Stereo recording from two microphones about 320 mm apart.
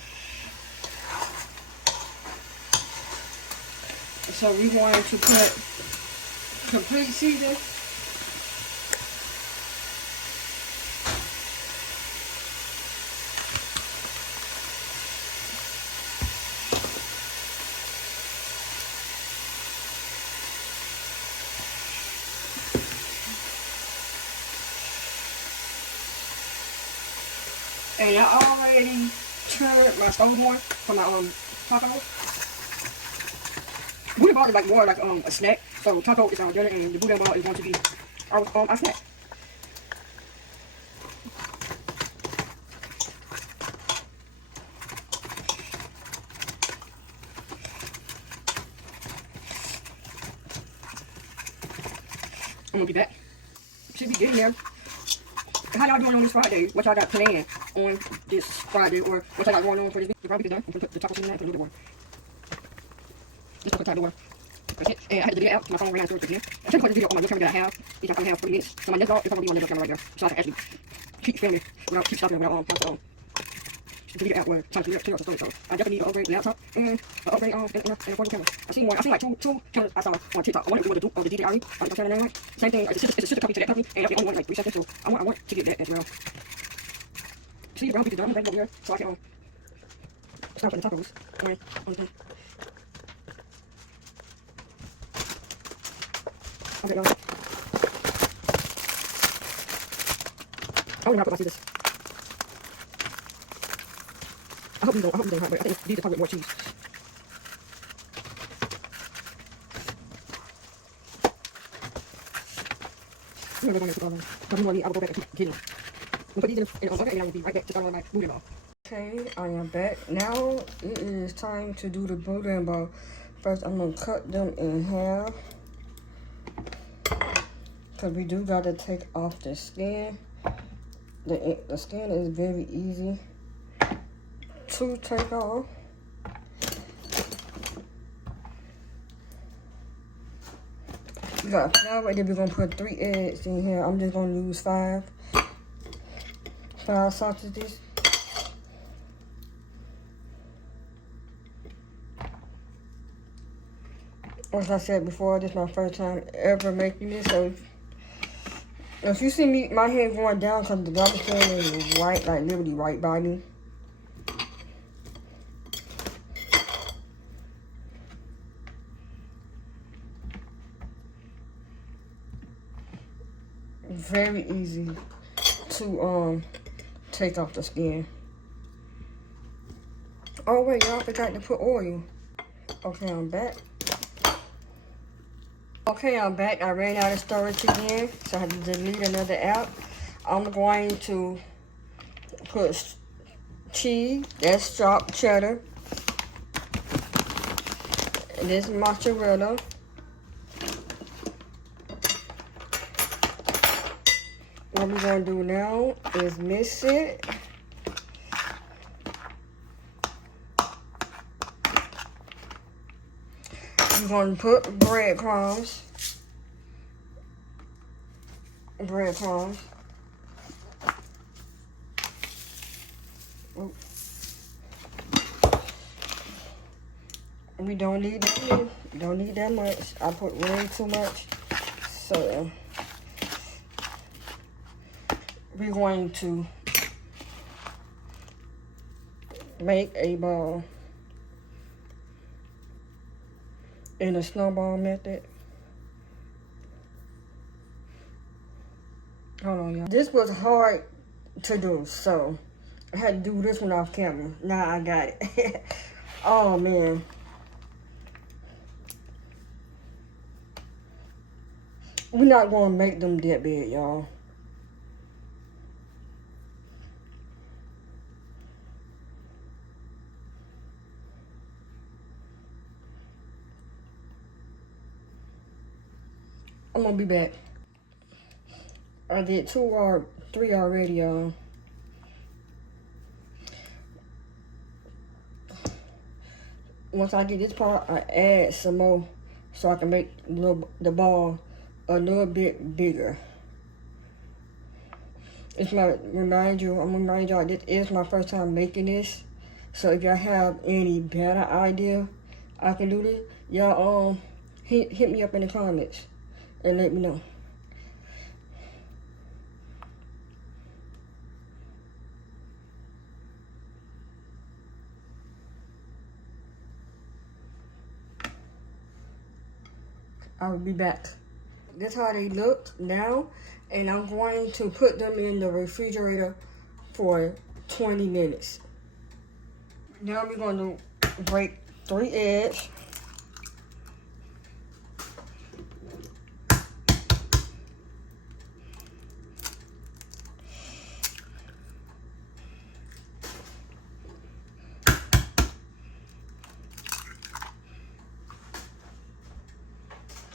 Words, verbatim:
So we're going to put complete season. And I already turned my stove on for my um taco. Boudin ball is like more like um a snack. So taco is our dinner, and the boudin ball is going to be our um our snack. I'm gonna be back. Should be getting there. How y'all doing on this Friday? What y'all got planned on this Friday, or what y'all got going on for this week? The barbecue done. I'm gonna put the taco in there and put a little bit of water. Just put the top of the water. That's it. And I had to delete it out. My phone ran through it again. I'm trying to put this video on my new camera that I have. Each time I have forty minutes. So my next vlog is gonna be on the camera right there. So I can actually keep filming without keep stopping without um having to um delete it out where time to clear up the story. So I definitely need to upgrade the laptop and an upgrade um and, and, and a portable camera. I seen one. I seen like two two cameras I saw on TikTok. I wanted to do the Duke or the D D R E. I think I'm saying the name right. Same thing. It's a sister, it's a sister company to that company, and that's the only one like three something. So I want I want to get that as well. See the brown piece is done. Back over here so I can um start putting the tacos on on the thing. Okay, guys. I don't even know if I see this. I hope these don't, I hope these don't hurt, but I think these are probably more cheese. I'm going to go back to the other one. I will go back and keep getting. We'll put these in the bucket and I will be right back to start on my boudin ball. Okay, I am back. Now it is time to do the boudin ball. First, I'm going to cut them in half. Because we do got to take off the skin. The, the skin is very easy to take off. We got flour, and then we're going to put three eggs in here. I'm just going to use five. Five sausages. As I said before, this is my first time ever making this, so if you see me, my head going down because the garbage can is right, like literally right by me. Very easy to um take off the skin. Oh wait, y'all forgot to put oil. Okay, I'm back. Okay, I'm back. I ran out of storage again, so I had to delete another app. I'm going to put cheese, that's chopped cheddar. And this mozzarella. What we're going to do now is mix it. I'm going to put breadcrumbs. Breadcrumbs. We don't need that. Don't need that much. I put way too much. So we're going to make a ball in a snowball method. Hold on, y'all. This was hard to do, so I had to do this one off camera. Now I got it. Oh, man. We're not going to make them that big, y'all. I'm gonna be back. I did two or three already, y'all. Once I get this part, I add some more so I can make little, the ball a little bit bigger. It's my remind you. I'm gonna remind y'all this is my first time making this. So if y'all have any better idea, I can do this. Y'all um hit hit me up in the comments and let me know. I'll be back. That's how they look now, and I'm going to put them in the refrigerator for twenty minutes. Now we're going to break three eggs.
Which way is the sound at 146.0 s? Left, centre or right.
Centre.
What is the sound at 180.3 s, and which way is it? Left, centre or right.
Speech, centre.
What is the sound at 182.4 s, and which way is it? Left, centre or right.
Dishes, centre.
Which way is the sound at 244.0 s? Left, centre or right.
Centre.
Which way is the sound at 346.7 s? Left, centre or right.
Centre.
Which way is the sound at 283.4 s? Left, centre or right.
Centre.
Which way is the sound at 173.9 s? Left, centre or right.
Centre.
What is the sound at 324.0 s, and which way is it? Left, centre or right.
A woman's voice, centre.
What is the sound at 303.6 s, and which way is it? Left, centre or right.
Speech, centre.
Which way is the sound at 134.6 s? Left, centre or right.
Centre.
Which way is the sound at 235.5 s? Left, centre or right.
Centre.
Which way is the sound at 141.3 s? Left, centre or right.
Centre.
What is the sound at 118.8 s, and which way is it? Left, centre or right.
Speech, centre.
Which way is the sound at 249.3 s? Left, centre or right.
Centre.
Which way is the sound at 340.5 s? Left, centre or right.
Centre.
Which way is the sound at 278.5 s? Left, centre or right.
Centre.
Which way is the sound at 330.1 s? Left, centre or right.
Centre.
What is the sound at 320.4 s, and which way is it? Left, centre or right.
A woman's voice, centre.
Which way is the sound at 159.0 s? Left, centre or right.
Centre.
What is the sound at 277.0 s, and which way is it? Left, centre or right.
Speech, centre.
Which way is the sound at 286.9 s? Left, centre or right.
Centre.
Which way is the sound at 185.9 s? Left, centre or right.
Centre.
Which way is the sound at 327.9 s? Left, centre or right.
Centre.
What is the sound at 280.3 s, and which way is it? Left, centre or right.
A woman's voice, centre.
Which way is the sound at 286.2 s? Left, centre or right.
Centre.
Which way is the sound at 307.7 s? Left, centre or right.
Centre.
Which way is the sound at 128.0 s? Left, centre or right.
Centre.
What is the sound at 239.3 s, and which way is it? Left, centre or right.
Speech, centre.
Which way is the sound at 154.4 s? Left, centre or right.
Centre.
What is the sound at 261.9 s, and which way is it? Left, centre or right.
Speech, centre.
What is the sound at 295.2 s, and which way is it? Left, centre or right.
A woman's voice, centre.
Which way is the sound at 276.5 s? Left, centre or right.
Centre.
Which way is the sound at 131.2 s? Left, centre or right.
Centre.